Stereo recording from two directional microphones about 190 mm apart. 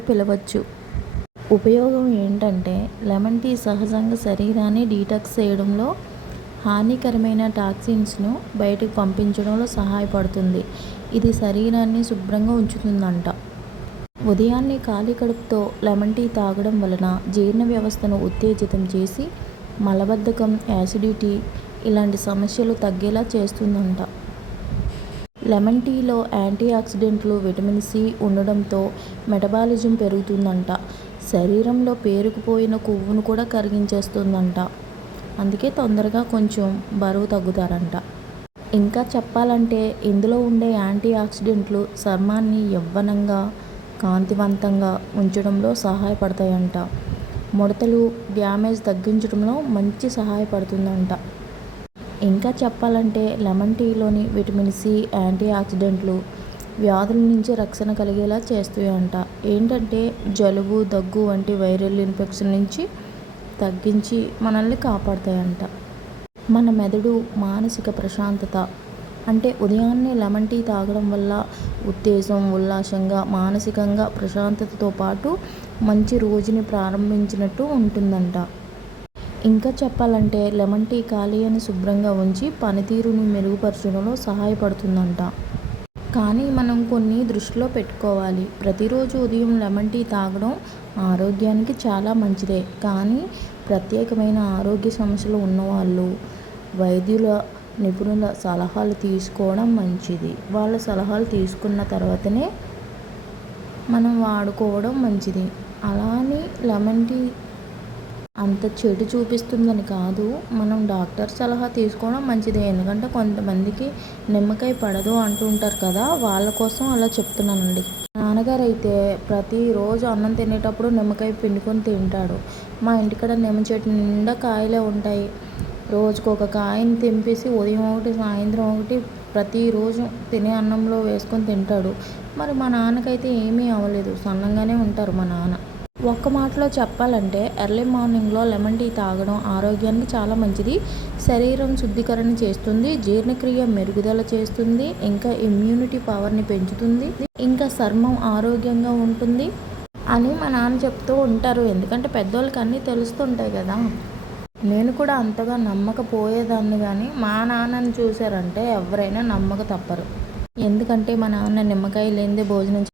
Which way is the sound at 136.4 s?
25° right (ahead or behind).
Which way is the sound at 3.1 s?
30° right (ahead or behind).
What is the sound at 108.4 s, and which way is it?
A woman's voice, 20° right (ahead or behind).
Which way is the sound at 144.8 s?
20° right (ahead or behind).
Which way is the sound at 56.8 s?
20° right (ahead or behind).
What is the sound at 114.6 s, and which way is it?
Speech, 20° right (ahead or behind).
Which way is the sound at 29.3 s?
25° right (ahead or behind).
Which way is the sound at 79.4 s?
25° right (ahead or behind).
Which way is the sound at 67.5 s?
20° right (ahead or behind).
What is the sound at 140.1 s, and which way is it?
A woman's voice, 25° right (ahead or behind).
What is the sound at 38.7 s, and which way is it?
A woman's voice, 25° right (ahead or behind).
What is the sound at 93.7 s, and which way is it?
Speech, 20° right (ahead or behind).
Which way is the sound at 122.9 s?
20° right (ahead or behind).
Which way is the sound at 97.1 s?
20° right (ahead or behind).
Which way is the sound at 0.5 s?
35° right (ahead or behind).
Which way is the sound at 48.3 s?
25° right (ahead or behind).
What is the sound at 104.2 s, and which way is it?
A woman's voice, 15° right (ahead or behind).